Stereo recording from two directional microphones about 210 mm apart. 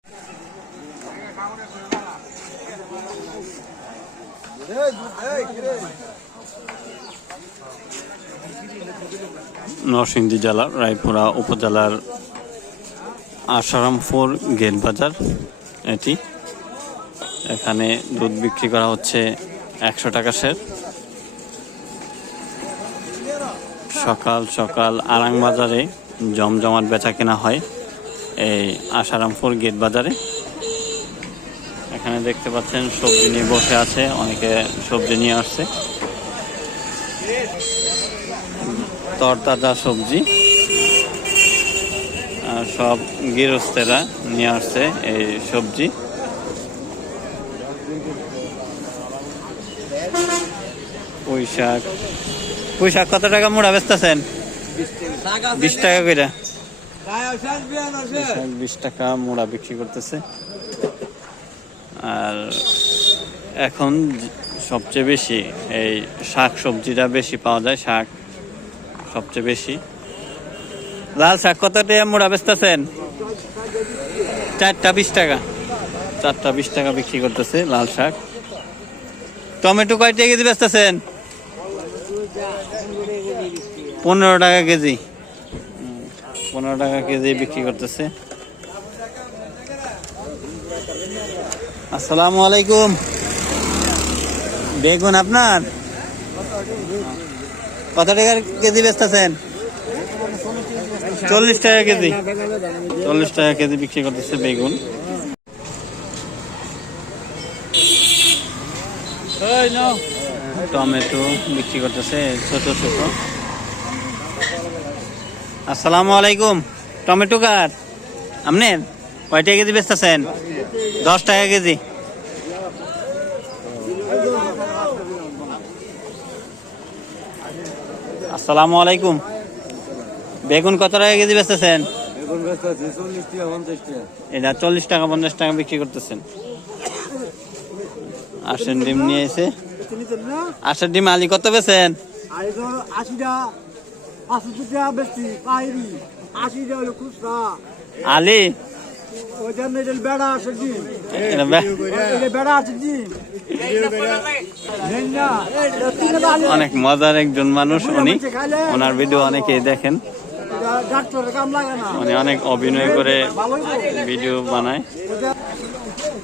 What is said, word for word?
নরসিংদী জেলার রায়পুরা উপজেলার আশারামপুর গেট বাজার এটি। এখানে দুধ বিক্রি করা হচ্ছে একশো টাকা সের। সকাল সকাল আড়াং বাজারে জমজমাট বেচা কেনা হয় এই আশারামপুর গেট বাজারে। এখানে দেখতে পাচ্ছেন সবজি নিয়ে বসে আছে, অনেকে সবজি নিয়ে আসছে, তরতাজা সবজি সব গৃহস্থেরা নিয়ে আসছে এই সবজি। পুঁই শাক পুঁই শাক কত টাকা মোড়া বেচতেছেন? বিশ টাকা করে, বিশ টাকা মোড়া বিক্রি করতেছে। আর এখন সবচেয়ে বেশি এই শাক সবজিটা বেশি পাওয়া যায়, শাক সবচেয়ে বেশি। লাল শাক কত টাকা মোড়া বেচতেছেন? চারটা বিশ টাকা, চারটা বিশ টাকা বিক্রি করতেছে লাল শাক। টমেটো কয় টাকা কেজি বেচতেছেন? পনেরো টাকা কেজি, পনেরো টাকা কেজি বিক্রি করতেছে। আসসালামু আলাইকুম। বেগুন আপনার কত টাকার কেজি বেচতেছেন? চল্লিশ টাকা কেজি, চল্লিশ টাকা কেজি বিক্রি করতেছে বেগুন। টমেটো বিক্রি করতেছে ছোট ছোট। আসসালামু আলাইকুম। টমেটো কার আপনার? কয় টাকা কেজি বেচতেছেন? দশ টাকা কেজি। আসসালামু আলাইকুম। বেগুন কত টাকা কেজি বেচতেছেন? এটা চল্লিশ টাকা পঞ্চাশ টাকা বিক্রি করতেছেন। আশের ডিম নিয়ে এসে, আশের ডিম আলি কত বেচেন? আলি অনেক মজার একজন মানুষ উনি, ওনার ভিডিও অনেকেই দেখেন। উনি অনেক অভিনয় করে ভিডিও বানায়।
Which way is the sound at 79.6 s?
Centre (ahead or behind).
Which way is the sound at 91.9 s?
15° right (ahead or behind).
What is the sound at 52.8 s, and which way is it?
Speech, 10° right (ahead or behind).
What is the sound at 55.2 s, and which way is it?
Speech, 20° right (ahead or behind).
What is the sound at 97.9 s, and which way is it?
A man's voice, 15° right (ahead or behind).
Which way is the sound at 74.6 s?
5° right (ahead or behind).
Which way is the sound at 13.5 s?
25° left (ahead or behind).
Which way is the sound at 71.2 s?
10° right (ahead or behind).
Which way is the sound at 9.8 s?
30° left (ahead or behind).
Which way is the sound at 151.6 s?
55° left (ahead or behind).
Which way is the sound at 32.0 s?
5° right (ahead or behind).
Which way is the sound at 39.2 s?
20° left (ahead or behind).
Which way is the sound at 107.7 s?
55° left (ahead or behind).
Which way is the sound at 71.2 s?
15° right (ahead or behind).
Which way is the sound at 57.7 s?
20° left (ahead or behind).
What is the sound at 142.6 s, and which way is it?
Speech, 5° right (ahead or behind).